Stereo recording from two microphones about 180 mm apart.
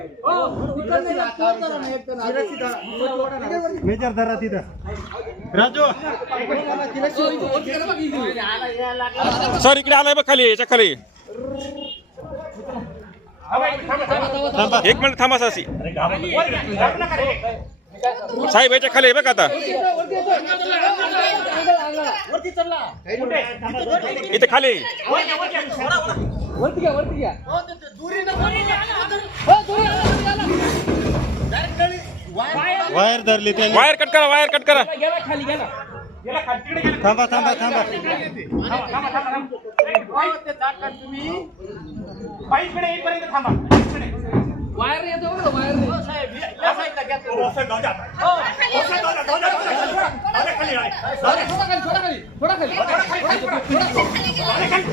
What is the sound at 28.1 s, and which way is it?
A man's voice, 75° left (ahead or behind).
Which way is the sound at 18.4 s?
30° left (ahead or behind).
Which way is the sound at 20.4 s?
90° left.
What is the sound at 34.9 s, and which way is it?
Speech, 45° left (ahead or behind).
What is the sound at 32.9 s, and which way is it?
Speech, 45° left (ahead or behind).